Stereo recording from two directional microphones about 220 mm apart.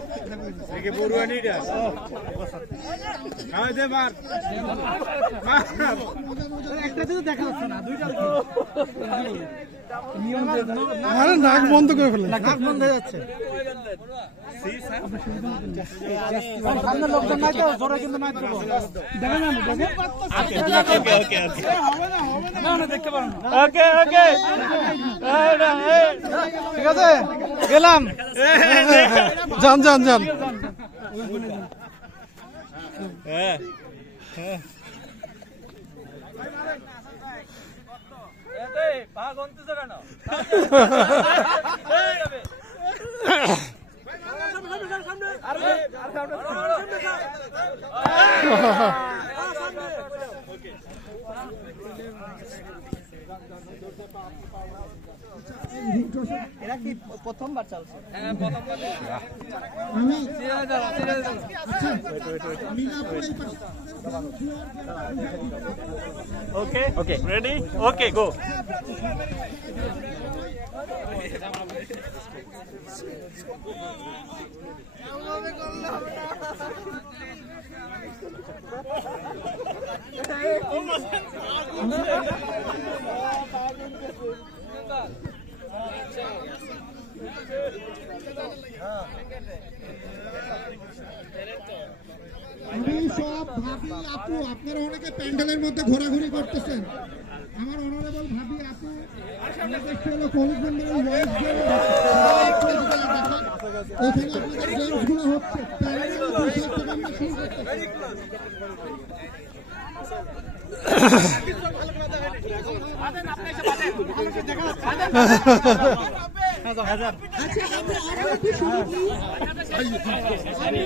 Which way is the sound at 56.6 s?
15° right (ahead or behind).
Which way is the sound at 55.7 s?
35° left (ahead or behind).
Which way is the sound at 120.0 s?
35° right (ahead or behind).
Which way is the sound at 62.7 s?
55° left (ahead or behind).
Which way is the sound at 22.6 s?
15° left (ahead or behind).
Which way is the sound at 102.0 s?
30° left (ahead or behind).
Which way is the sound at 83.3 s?
30° left (ahead or behind).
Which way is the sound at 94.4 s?
35° left (ahead or behind).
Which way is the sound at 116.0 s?
25° right (ahead or behind).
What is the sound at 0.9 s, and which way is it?
Speech, 45° left (ahead or behind).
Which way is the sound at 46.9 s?
50° left (ahead or behind).